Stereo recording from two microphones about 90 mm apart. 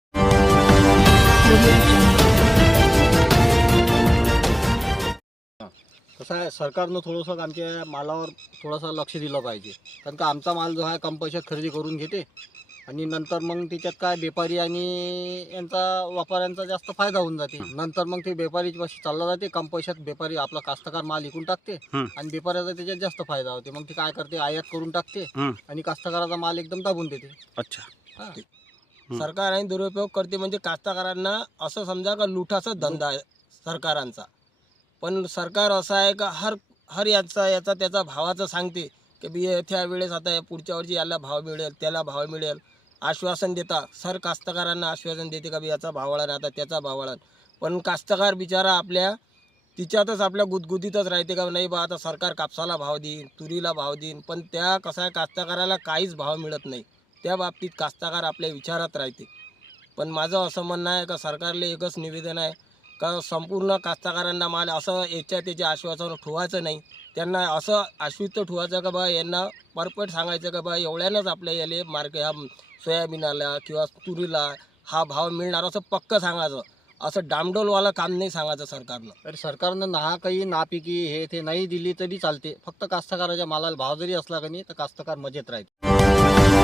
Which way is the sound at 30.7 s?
15° right (ahead or behind).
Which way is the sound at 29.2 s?
10° right (ahead or behind).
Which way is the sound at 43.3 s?
15° right (ahead or behind).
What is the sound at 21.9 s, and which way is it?
Speech, 15° left (ahead or behind).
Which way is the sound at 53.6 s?
10° right (ahead or behind).